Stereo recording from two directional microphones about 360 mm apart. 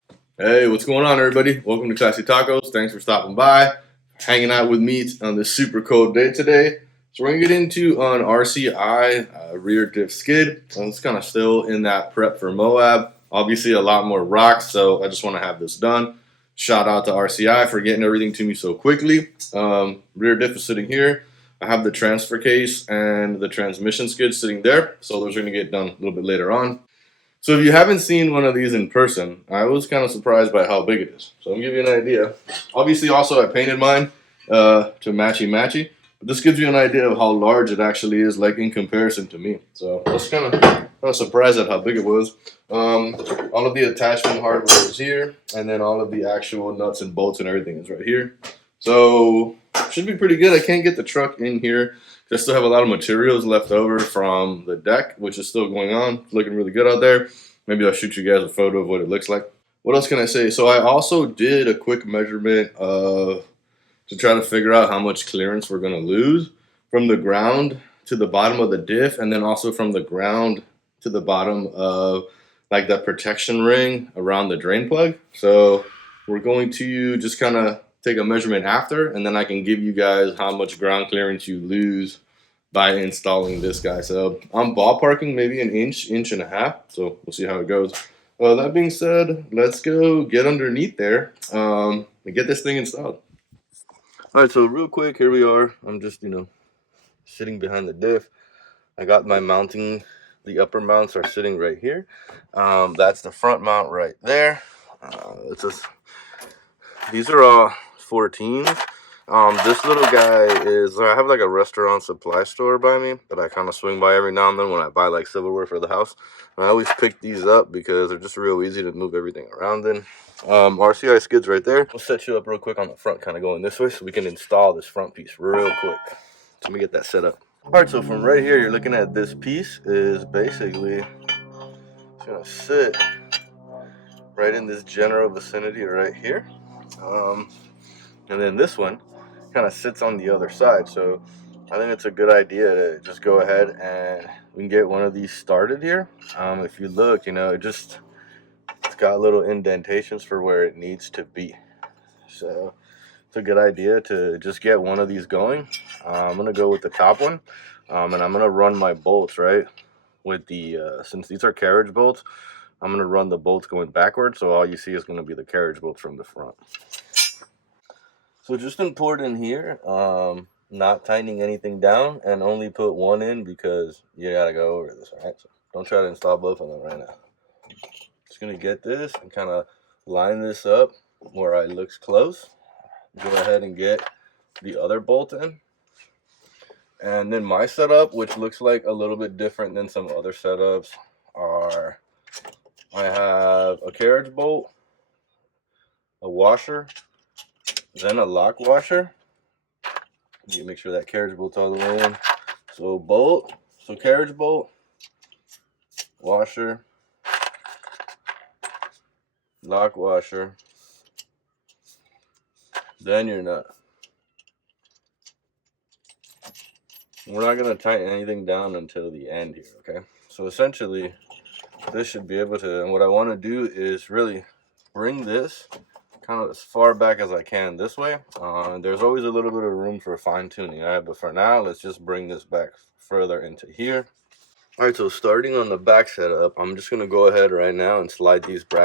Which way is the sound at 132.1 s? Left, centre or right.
Right.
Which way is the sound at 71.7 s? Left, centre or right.
Centre.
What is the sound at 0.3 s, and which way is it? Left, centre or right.
Speech, centre.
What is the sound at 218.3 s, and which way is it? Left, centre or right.
Speech, right.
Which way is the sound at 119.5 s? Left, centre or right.
Centre.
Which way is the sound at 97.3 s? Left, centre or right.
Right.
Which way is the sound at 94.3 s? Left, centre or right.
Left.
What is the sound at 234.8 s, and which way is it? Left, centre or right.
Speech, right.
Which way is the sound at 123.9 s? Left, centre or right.
Centre.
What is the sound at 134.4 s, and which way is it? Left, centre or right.
Speech, right.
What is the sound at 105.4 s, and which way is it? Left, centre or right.
Speech, centre.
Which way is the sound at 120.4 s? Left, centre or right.
Centre.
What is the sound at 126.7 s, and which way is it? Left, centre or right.
Speech, right.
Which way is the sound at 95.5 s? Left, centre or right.
Left.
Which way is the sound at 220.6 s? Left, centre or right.
Centre.